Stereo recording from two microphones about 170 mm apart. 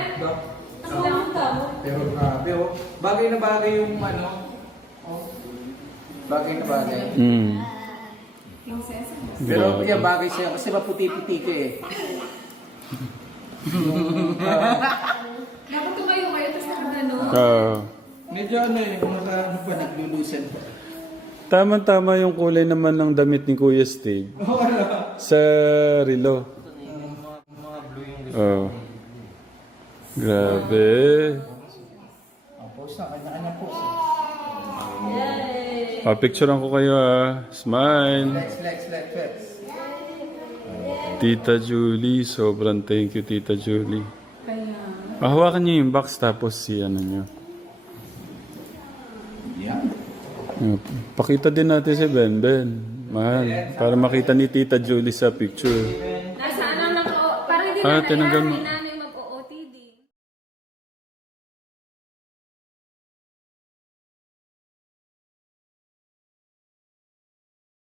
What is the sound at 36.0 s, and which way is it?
Speech, 10° right (ahead or behind).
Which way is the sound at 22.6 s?
20° right (ahead or behind).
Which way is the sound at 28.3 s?
10° right (ahead or behind).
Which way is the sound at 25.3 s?
20° right (ahead or behind).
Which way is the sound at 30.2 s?
10° right (ahead or behind).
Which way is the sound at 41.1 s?
5° right (ahead or behind).